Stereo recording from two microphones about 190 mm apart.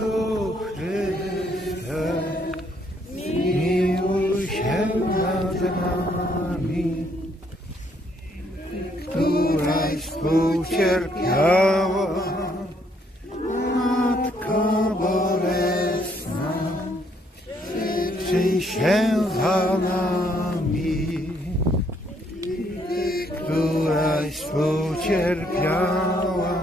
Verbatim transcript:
któraś współcierpiała, Matko bolesna, przyjdź się za nami, któraś współcierpiała.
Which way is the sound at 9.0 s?
55° left (ahead or behind).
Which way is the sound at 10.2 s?
55° left (ahead or behind).